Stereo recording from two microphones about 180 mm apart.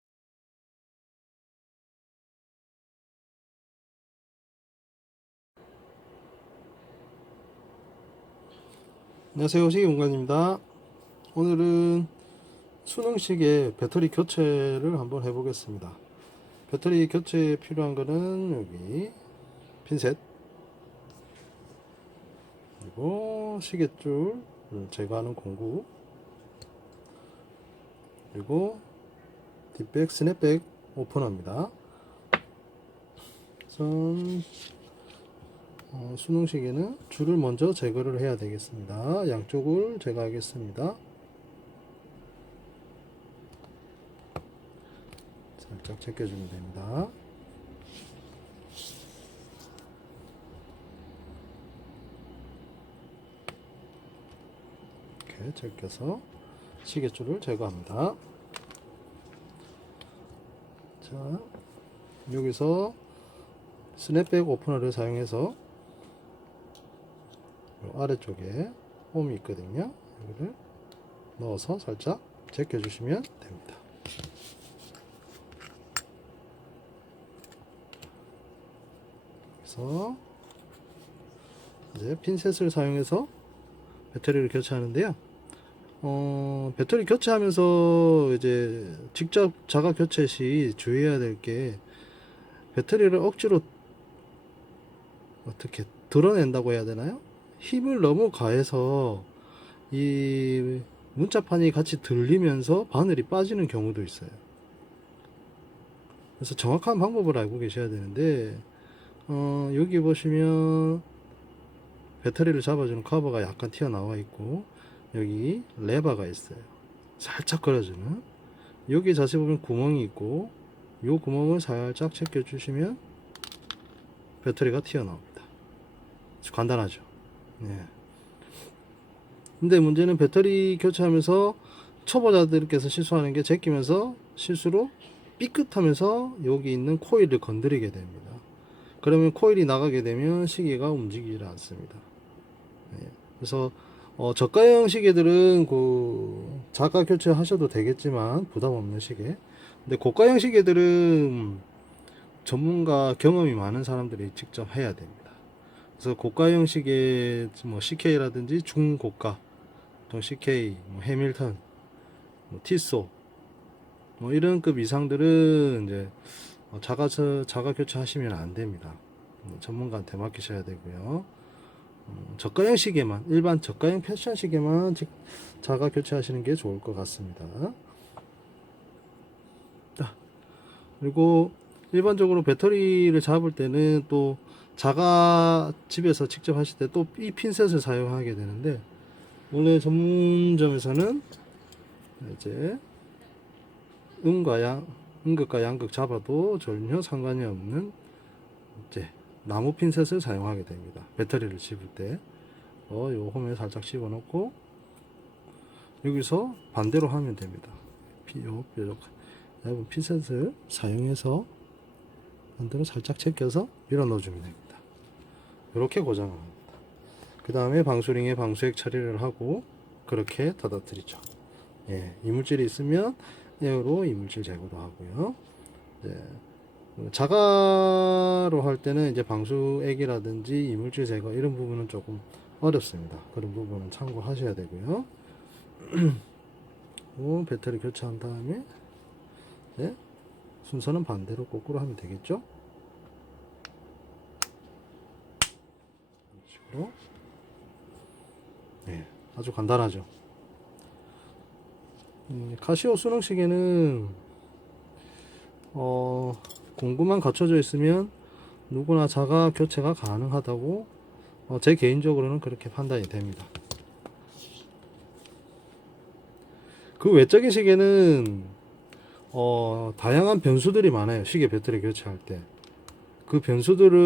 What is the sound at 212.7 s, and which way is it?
Speech, 35° right (ahead or behind).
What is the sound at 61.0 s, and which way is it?
Speech, 10° right (ahead or behind).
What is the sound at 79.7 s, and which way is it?
Speech, centre (ahead or behind).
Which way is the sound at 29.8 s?
15° right (ahead or behind).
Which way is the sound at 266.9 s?
10° right (ahead or behind).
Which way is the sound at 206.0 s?
10° right (ahead or behind).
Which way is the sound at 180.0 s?
15° right (ahead or behind).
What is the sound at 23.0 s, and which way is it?
Speech, 5° right (ahead or behind).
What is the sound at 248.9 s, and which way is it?
Speech, 10° right (ahead or behind).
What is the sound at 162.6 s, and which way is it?
Speech, 5° right (ahead or behind).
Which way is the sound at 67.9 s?
5° right (ahead or behind).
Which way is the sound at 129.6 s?
5° right (ahead or behind).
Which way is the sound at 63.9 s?
10° right (ahead or behind).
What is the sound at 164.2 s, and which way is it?
Speech, 10° right (ahead or behind).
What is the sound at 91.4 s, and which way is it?
Speech, 5° right (ahead or behind).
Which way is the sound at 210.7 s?
35° right (ahead or behind).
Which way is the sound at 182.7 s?
10° right (ahead or behind).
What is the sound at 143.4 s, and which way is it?
Speech, 5° right (ahead or behind).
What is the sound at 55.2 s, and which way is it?
Speech, 10° right (ahead or behind).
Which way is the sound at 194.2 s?
10° right (ahead or behind).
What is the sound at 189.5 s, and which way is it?
Speech, 35° right (ahead or behind).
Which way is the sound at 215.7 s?
10° right (ahead or behind).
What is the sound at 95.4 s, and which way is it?
Speech, 5° right (ahead or behind).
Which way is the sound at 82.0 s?
5° right (ahead or behind).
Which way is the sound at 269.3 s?
5° right (ahead or behind).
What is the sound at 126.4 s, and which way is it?
Speech, 5° right (ahead or behind).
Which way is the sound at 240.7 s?
10° right (ahead or behind).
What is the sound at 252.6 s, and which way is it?
Speech, 10° right (ahead or behind).